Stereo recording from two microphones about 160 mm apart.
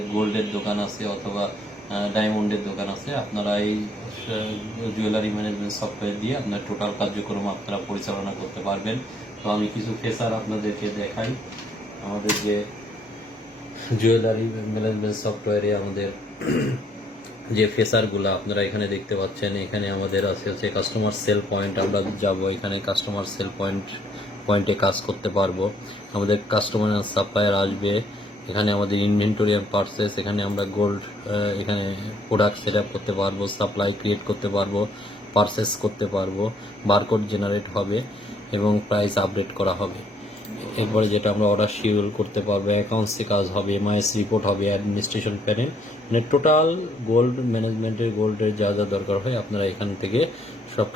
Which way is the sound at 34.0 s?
30° left (ahead or behind).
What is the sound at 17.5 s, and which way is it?
Speech, 90° left.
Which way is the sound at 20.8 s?
90° left.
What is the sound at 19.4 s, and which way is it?
Speech, 90° left.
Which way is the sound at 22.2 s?
35° left (ahead or behind).